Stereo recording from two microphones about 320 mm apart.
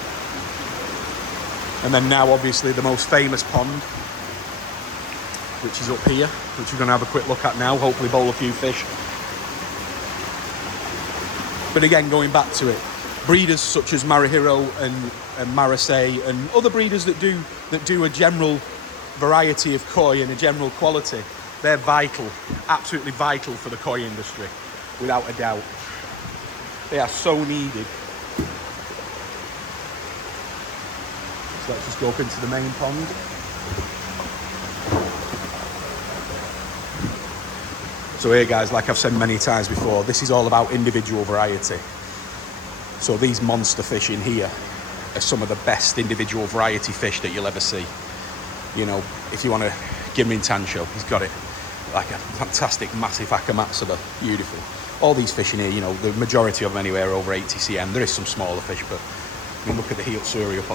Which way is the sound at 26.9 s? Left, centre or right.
Centre.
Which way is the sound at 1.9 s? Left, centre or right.
Centre.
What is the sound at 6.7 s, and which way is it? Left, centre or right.
Speech, centre.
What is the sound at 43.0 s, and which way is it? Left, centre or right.
Speech, centre.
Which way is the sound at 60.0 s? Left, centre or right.
Centre.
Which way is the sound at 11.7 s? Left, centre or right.
Centre.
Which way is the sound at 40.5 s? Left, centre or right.
Centre.